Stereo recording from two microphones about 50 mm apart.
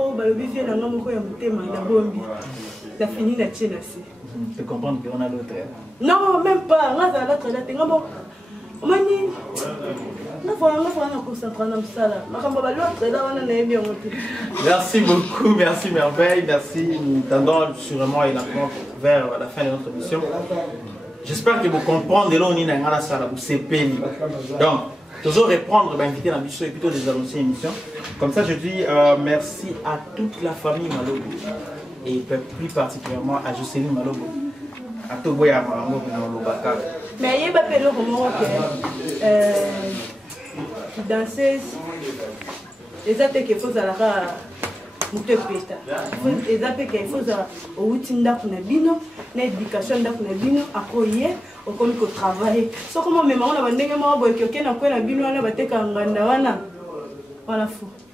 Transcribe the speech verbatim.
balobi vie na ngamo ko ya mutema na bombi. La fini na tienne assez. Tu comprends qu'on a l'autre? Non, même pas. On a l'autre là. Tu ngamo. Omani. Na fois na fois na concentrer na msala. Makamba ba l'autre là on a bien monté. Merci beaucoup, merci Merveille, merci. Nous tendons sûrement et vers la fin de notre émission. J'espère que vous comprenez là on est dans la salle, vous savez. Donc, toujours reprendre, inviter l'ambition et plutôt des annoncer émission. Comme ça, je dis euh, merci à toute la famille Malobo et plus particulièrement à Jocelyne Malobo, à Toboya Malobo et Malobaka. Mais il y a pas de comment que danseuse, les attaques qu'il faut à la muto peta. Les attaques qu'il faut au outinda pour nabino, l'éducation da pour nabino, à quoi au compte que travailler. Sauf comment même on a vendu moi boy qui aucun a quoi nabino on a battu quand on a wana, voilà fou.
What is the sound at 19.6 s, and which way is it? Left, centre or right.
Speech, centre.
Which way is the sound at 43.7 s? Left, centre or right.
Centre.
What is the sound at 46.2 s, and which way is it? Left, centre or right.
A man's voice, centre.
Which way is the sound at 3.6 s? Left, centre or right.
Centre.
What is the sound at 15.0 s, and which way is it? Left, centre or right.
Speech, left.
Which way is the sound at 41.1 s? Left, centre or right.
Centre.